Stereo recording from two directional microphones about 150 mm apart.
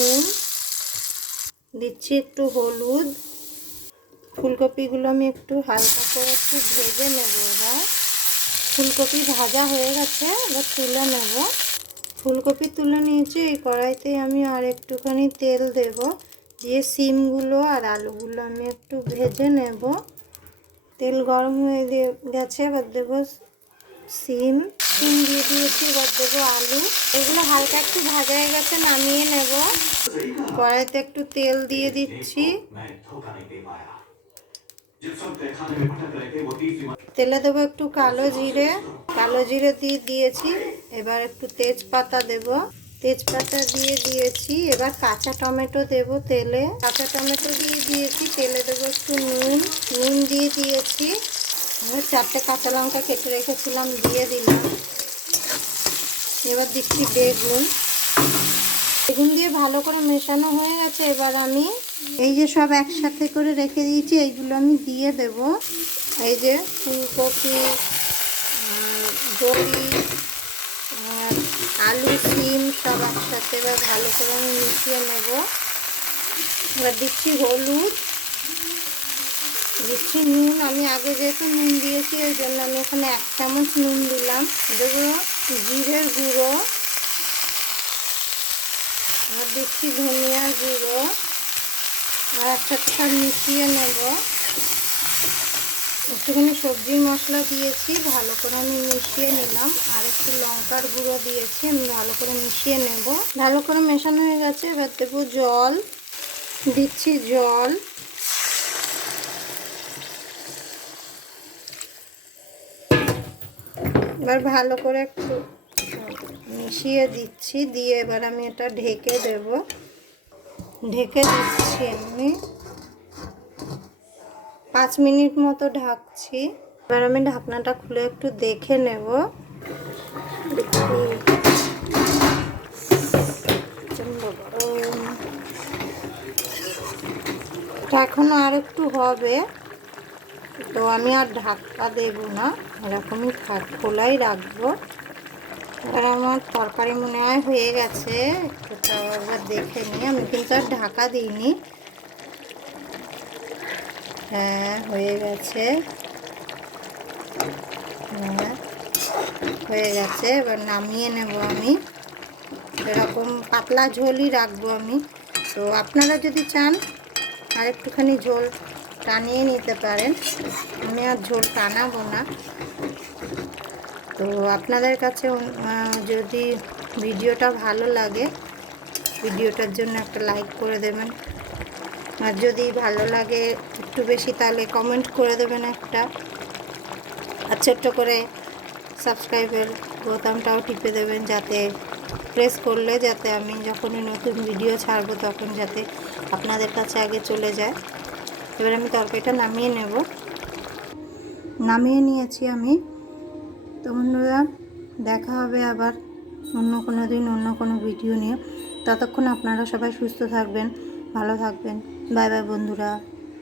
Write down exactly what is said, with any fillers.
নুন, দিচ্ছি একটু হলুদ। ফুলকপিগুলো আমি একটু হালকা করে একটু ভেজে নেব। এবার ফুলকপি ভাজা হয়ে গেছে, এবার তুলে নেব। ফুলকপি তুলে নিয়েছি। এই কড়াইতে আমি আর একটুখানি তেল দেব, দিয়ে সিমগুলো আর আলুগুলো আমি একটু ভেজে নেব। তেল গরম হয়ে দিয়ে গেছে, এবার দেবো সিম সিম দিয়ে দিয়েছি। এবার দেবো আলু। এগুলো হালকা একটু ভাজা হয়ে গেছে, নামিয়ে নেব। কড়াইতে একটু তেল দিয়ে দিচ্ছি। তেলে দেবো একটু কালো জিরে, কালো জিরে দিয়ে দিয়েছি। এবার একটু তেজপাতা দেব, তেজপাতা দিয়ে দিয়েছি। এবার কাঁচা টমেটো দেব তেলে, কাঁচা টমেটো দিয়ে দিয়েছি। তেলে দেবো একটু নুন, নুন দিয়ে দিয়েছি। এবার চারটে কাঁচা লঙ্কা কেটে রেখেছিলাম দিয়ে দিলাম। এবার দিচ্ছি বেগুন। বেগুন দিয়ে ভালো করে মেশানো হয়ে গেছে। এবার আমি এই যে সব একসাথে করে রেখে দিয়েছি, এইগুলো আমি দিয়ে দেব। এই যে ফুলকপি, বড়ি আর আলু, সিম সব একসাথে এবার ভালো করে আমি মিশিয়ে নেব। এবার দিচ্ছি হলুদ, দিচ্ছি নুন। আমি আগে যেহেতু নুন দিয়েছি, ওই জন্য আমি এখানে এক চামচ নুন দিলাম। দেবো জিরের গুঁড়ো, আর দিচ্ছি ধনিয়ার গুঁড়ো। আর একসাথে সব মিশিয়ে নেব। একটুখানি সবজির মশলা দিয়েছি, ভালো করে আমি মিশিয়ে নিলাম। আর একটু লঙ্কার গুঁড়ো দিয়েছি, আমি ভালো করে মিশিয়ে নেব। ভালো করে মেশানো হয়ে গেছে। এবার দেবো জল, দিচ্ছি জল। এবার ভালো করে একটু মিশিয়ে দিচ্ছি, দিয়ে এবার আমি এটা ঢেকে দেব। ঢেকে দিচ্ছি আমি পাঁচ মিনিট মতো ঢাকছি। এবার আমি ঢাকনাটা খুলে একটু দেখে নেব। এখনো আর একটু হবে, তো আমি আর ঢাকা দেব না, এরকমই থাক, খোলাই রাখবো। এবার আমার তরকারি মনে হয় হয়ে গেছে। একটু তাও আবার দেখে নিই। আমি কিন্তু আর ঢাকা দিইনি। হ্যাঁ হয়ে গেছে, হ্যাঁ হয়ে গেছে। এবার নামিয়ে নেব আমি। এরকম পাতলা ঝোলই রাখবো আমি। তো আপনারা যদি চান আর একটুখানি ঝোল টানিয়ে নিতে পারেন। আমি আর ঝোল টানাবো না। তো আপনাদের কাছে যদি ভিডিওটা ভালো লাগে, ভিডিওটার জন্য একটা লাইক করে দেবেন। আর যদি ভালো লাগে একটু বেশি, তাহলে কমেন্ট করে দেবেন একটা। আর ছোট্ট করে সাবস্ক্রাইবের বোতামটাও টিপে দেবেন, যাতে প্রেস করলে যাতে আমি যখনই নতুন ভিডিও ছাড়বো তখন যাতে আপনাদের কাছে আগে চলে যায়। এবার আমি তরকারিটা নামিয়ে নেব। নামিয়ে নিয়েছি আমি। তো বন্ধুরা, দেখা হবে আবার অন্য কোনো দিন অন্য কোনো ভিডিও নিয়ে। ততক্ষণ আপনারা সবাই সুস্থ থাকবেন, ভালো থাকবেন। বাই বাই বন্ধুরা।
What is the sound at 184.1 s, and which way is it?
Speech, 70° right (ahead or behind).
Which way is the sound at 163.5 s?
75° right (ahead or behind).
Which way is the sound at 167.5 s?
90° right.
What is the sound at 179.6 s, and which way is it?
Speech, 70° right (ahead or behind).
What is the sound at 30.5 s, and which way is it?
Speech, 50° right (ahead or behind).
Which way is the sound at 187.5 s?
55° right (ahead or behind).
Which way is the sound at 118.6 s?
65° right (ahead or behind).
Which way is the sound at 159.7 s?
70° right (ahead or behind).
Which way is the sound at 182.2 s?
90° right.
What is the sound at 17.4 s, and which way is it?
Speech, 60° right (ahead or behind).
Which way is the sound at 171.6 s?
65° right (ahead or behind).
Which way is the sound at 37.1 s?
45° right (ahead or behind).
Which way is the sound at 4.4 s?
55° right (ahead or behind).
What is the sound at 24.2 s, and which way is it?
Speech, 50° right (ahead or behind).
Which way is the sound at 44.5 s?
55° right (ahead or behind).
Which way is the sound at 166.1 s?
90° right.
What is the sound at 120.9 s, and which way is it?
Speech, 50° right (ahead or behind).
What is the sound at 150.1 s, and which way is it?
Speech, 55° right (ahead or behind).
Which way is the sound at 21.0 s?
40° right (ahead or behind).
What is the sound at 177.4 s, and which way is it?
Speech, 70° right (ahead or behind).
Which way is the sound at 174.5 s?
75° right (ahead or behind).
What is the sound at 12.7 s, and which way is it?
Speech, 45° right (ahead or behind).